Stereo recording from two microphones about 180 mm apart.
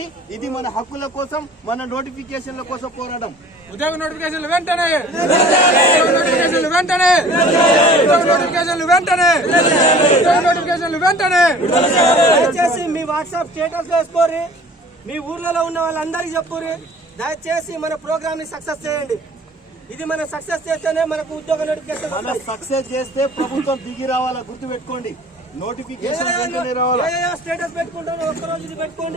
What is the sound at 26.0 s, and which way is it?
Speech, 35° left (ahead or behind).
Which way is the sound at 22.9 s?
15° left (ahead or behind).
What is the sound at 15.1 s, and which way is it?
Speech, 10° right (ahead or behind).